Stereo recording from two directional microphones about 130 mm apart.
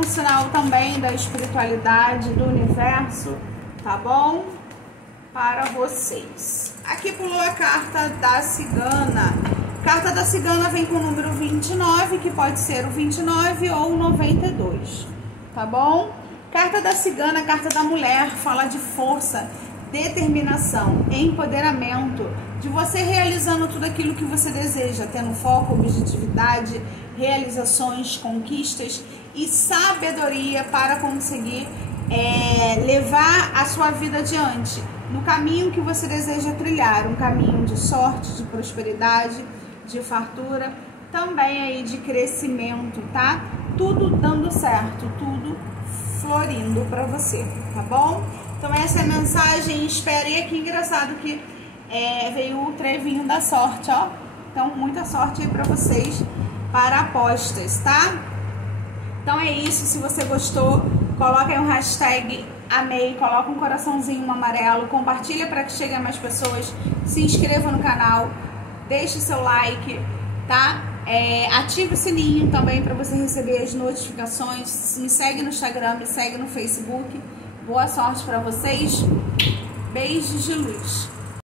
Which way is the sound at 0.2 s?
50° left (ahead or behind).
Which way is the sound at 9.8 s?
55° left (ahead or behind).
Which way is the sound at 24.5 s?
50° left (ahead or behind).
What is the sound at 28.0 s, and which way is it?
A woman's voice, 50° left (ahead or behind).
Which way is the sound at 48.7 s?
60° left (ahead or behind).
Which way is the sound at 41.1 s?
50° left (ahead or behind).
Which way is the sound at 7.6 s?
55° left (ahead or behind).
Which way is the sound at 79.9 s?
60° left (ahead or behind).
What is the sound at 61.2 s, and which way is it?
A woman's voice, 55° left (ahead or behind).